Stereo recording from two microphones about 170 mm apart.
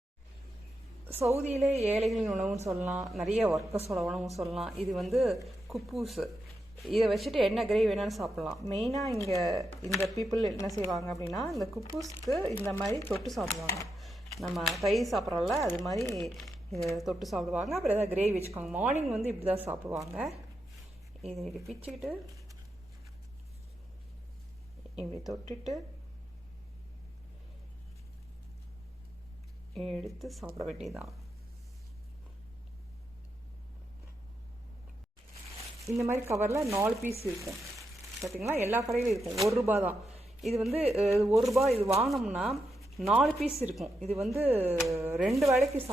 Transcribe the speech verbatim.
சவுதியில் ஏழைகளின் உணவுன்னு சொல்லலாம், நிறைய ஒர்க்கர்ஸோட உணவுன்னு சொல்லலாம். இது வந்து குப்பூஸு. இதை வச்சுட்டு என்ன கிரேவி வேணாலும் சாப்பிட்லாம். மெயினாக இங்கே இந்த பீப்புள் என்ன செய்வாங்க அப்படின்னா, இந்த குப்பூஸ்க்கு இந்த மாதிரி தொட்டு சாப்பிடுவாங்க. நம்ம தயிர் சாப்பிட்றோம்ல, அது மாதிரி இதை தொட்டு சாப்பிடுவாங்க. அப்புறம் எதாவது கிரேவி வச்சுக்கோங்க. மார்னிங் வந்து இப்படி தான் சாப்பிடுவாங்க. இதை இப்படி பிச்சுக்கிட்டு இப்படி தொட்டுட்டு எடுத்து சாப்பிட வேண்டியதுதான். இந்த மாதிரி கவரில் நாலு பீஸ் இருக்கும் பார்த்தீங்களா, எல்லா கடையிலும் இருக்கும். ஒரு ரூபா தான் இது. வந்து ஒரு ரூபா இது வாங்கினோம்னா நாலு பீஸ் இருக்கும். இது வந்து ரெண்டு வேளைக்கு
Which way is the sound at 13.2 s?
Centre (ahead or behind).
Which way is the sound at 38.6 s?
15° right (ahead or behind).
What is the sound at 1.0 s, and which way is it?
A woman's voice, 15° right (ahead or behind).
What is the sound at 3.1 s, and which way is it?
A woman's voice, centre (ahead or behind).